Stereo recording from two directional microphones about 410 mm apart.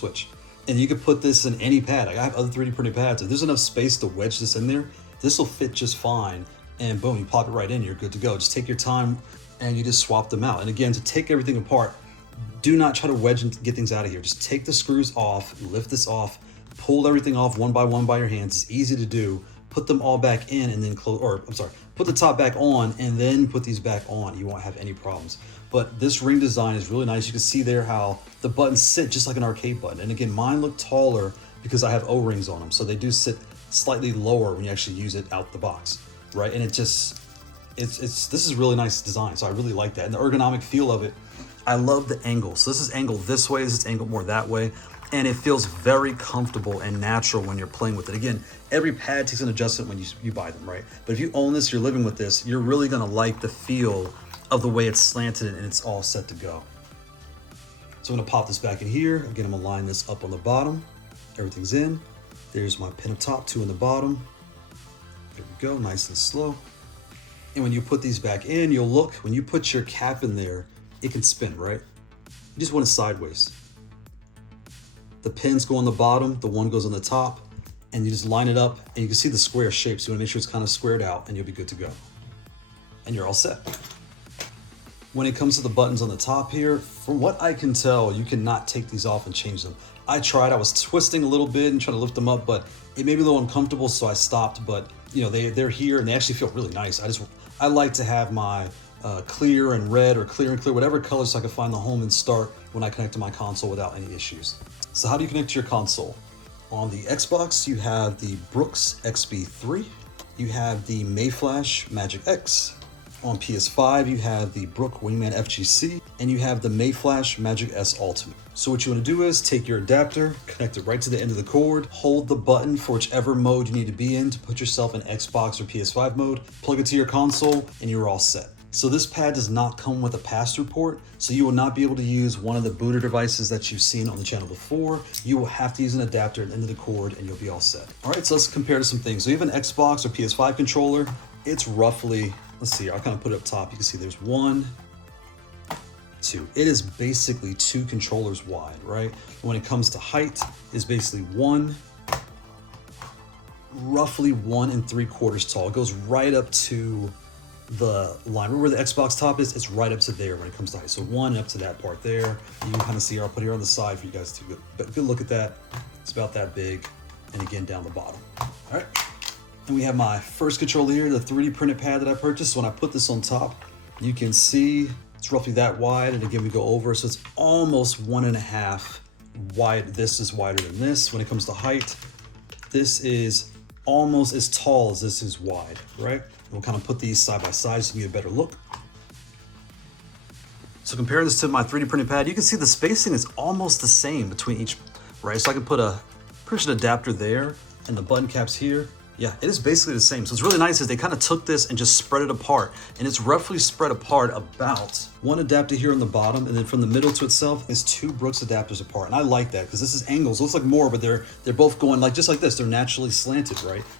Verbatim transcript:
switch. And you could put this in any pad. Like I have other three D printing pads. If there's enough space to wedge this in there, this will fit just fine. And boom, you pop it right in, you're good to go. Just take your time and you just swap them out. And again, to take everything apart, do not try to wedge and get things out of here. Just take the screws off, lift this off, pull everything off one by one by your hands. It's easy to do. Put them all back in and then close, or I'm sorry, put the top back on and then put these back on. You won't have any problems. But this ring design is really nice. You can see there how the buttons sit just like an arcade button. And again, mine look taller because I have O-rings on them. So they do sit slightly lower when you actually use it out the box, right? And it just, it's, it's this is really nice design. So I really like that. And the ergonomic feel of it, I love the angle. So this is angled this way, this is angled more that way. And it feels very comfortable and natural when you're playing with it. Again, every pad takes an adjustment when you, you buy them, right? But if you own this, you're living with this, you're really gonna like the feel of the way it's slanted and it's all set to go. So I'm gonna pop this back in here. Again, I'm gonna line this up on the bottom. Everything's in. There's my pin up top, two on the bottom. There we go, nice and slow. And when you put these back in, you'll look, when you put your cap in there, it can spin, right? You just want it sideways. The pins go on the bottom, the one goes on the top, and you just line it up and you can see the square shape. So you wanna make sure it's kind of squared out and you'll be good to go. And you're all set. When it comes to the buttons on the top here, from what I can tell, you cannot take these off and change them. I tried, I was twisting a little bit and trying to lift them up, but it made me a little uncomfortable, so I stopped. But you know, they, they're here and they actually feel really nice. I just, I like to have my uh, clear and red or clear and clear, whatever color, so I can find the home and start when I connect to my console without any issues. So how do you connect to your console? On the Xbox, you have the Brooks X B three. You have the Mayflash Magic X. On P S five, you have the Brook Wingman F G C, and you have the Mayflash Magic S Ultimate. So what you want to do is take your adapter, connect it right to the end of the cord, hold the button for whichever mode you need to be in to put yourself in Xbox or P S five mode, plug it to your console, and you're all set. So this pad does not come with a pass-through port, so you will not be able to use one of the booter devices that you've seen on the channel before. You will have to use an adapter at the end of the cord and you'll be all set. All right, so let's compare to some things. So you have an Xbox or P S five controller. It's roughly, let's see, I'll kind of put it up top. You can see there's one, two. It is basically two controllers wide, right? When it comes to height, it's basically one, roughly one and three quarters tall. It goes right up to the line where the Xbox top is. It's right up to there when it comes to height. So one up to that part there. You can kind of see, I'll put here on the side for you guys to get a good look at that. It's about that big. And again, down the bottom. All right. And we have my first controller here, the three D printed pad that I purchased. When I put this on top, you can see it's roughly that wide. And again, we go over, so it's almost one and a half wide. This is wider than this. When it comes to height, this is almost as tall as this is wide, right? We'll kind of put these side by side so you can get a better look. So comparing this to my three D printed pad, you can see the spacing is almost the same between each, right? So I can put a push an adapter there and the button caps here. Yeah, it is basically the same. So it's really nice is they kind of took this and just spread it apart, and it's roughly spread apart about one adapter here on the bottom, and then from the middle to itself is two Brooks adapters apart. And I like that because this is angles. It looks like more, but they're they're both going like just like this. They're naturally slanted, right?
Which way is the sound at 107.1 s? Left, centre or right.
Centre.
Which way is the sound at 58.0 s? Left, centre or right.
Centre.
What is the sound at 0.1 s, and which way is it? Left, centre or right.
Speech, centre.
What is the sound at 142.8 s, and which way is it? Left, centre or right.
Speech, centre.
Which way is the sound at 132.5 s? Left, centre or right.
Centre.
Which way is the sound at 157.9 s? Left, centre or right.
Centre.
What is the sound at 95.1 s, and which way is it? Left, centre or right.
Speech, centre.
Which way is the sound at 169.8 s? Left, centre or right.
Centre.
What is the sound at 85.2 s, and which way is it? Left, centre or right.
Speech, centre.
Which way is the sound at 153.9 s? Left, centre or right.
Centre.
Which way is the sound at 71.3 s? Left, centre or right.
Centre.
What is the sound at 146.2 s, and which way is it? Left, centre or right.
Speech, centre.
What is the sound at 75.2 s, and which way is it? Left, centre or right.
Speech, centre.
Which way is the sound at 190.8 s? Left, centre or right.
Centre.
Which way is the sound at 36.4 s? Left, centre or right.
Centre.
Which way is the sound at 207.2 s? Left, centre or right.
Centre.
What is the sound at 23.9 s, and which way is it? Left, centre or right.
Speech, centre.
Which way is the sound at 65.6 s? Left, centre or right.
Centre.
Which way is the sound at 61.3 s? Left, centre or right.
Centre.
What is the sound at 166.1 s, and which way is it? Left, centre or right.
Speech, centre.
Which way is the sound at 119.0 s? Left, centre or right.
Centre.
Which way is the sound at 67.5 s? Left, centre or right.
Centre.